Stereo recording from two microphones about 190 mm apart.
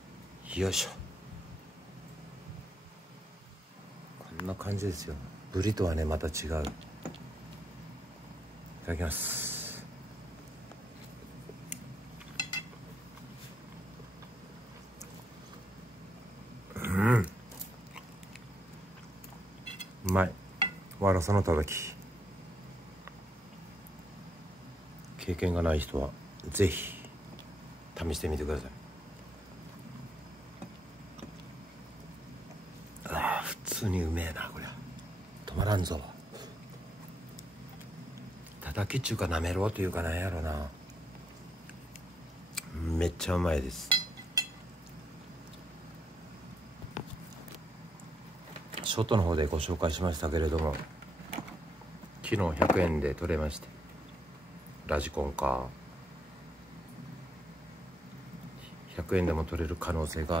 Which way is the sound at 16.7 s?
10° right (ahead or behind).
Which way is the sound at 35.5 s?
20° right (ahead or behind).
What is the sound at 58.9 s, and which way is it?
Speech, 5° right (ahead or behind).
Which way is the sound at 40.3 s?
15° right (ahead or behind).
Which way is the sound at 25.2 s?
5° right (ahead or behind).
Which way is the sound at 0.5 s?
5° right (ahead or behind).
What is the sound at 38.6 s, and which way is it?
Speech, 5° right (ahead or behind).